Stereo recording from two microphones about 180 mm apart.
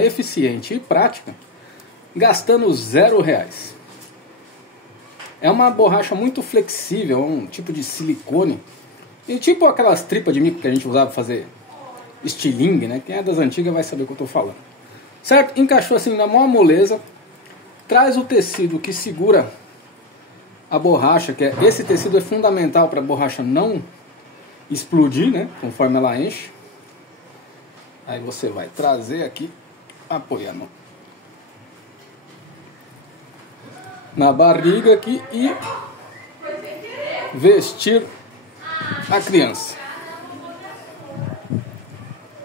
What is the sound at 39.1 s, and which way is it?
Speech, 60° left (ahead or behind).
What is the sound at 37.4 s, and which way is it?
Speech, 65° left (ahead or behind).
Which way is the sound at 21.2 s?
60° left (ahead or behind).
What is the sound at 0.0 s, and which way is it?
Speech, 60° left (ahead or behind).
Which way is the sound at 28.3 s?
60° left (ahead or behind).